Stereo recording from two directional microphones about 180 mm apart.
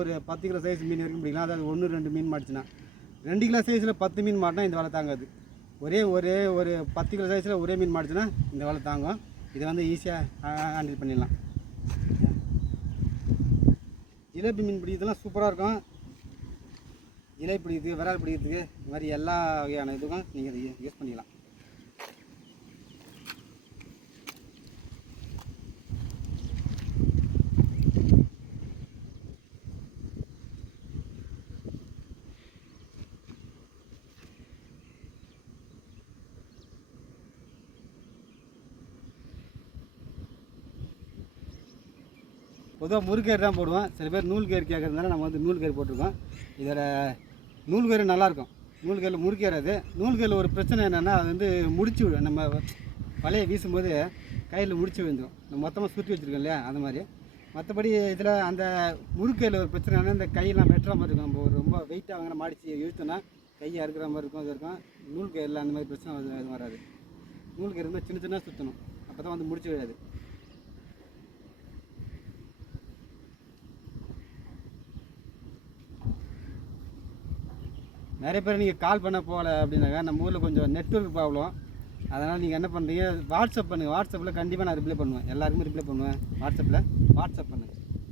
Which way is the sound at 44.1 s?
35° right (ahead or behind).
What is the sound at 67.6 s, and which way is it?
Speech, 30° right (ahead or behind).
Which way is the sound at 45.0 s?
10° right (ahead or behind).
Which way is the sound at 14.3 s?
35° right (ahead or behind).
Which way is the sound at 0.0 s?
30° right (ahead or behind).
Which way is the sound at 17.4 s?
35° right (ahead or behind).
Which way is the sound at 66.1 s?
30° right (ahead or behind).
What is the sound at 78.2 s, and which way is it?
Speech, 35° right (ahead or behind).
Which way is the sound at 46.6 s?
30° right (ahead or behind).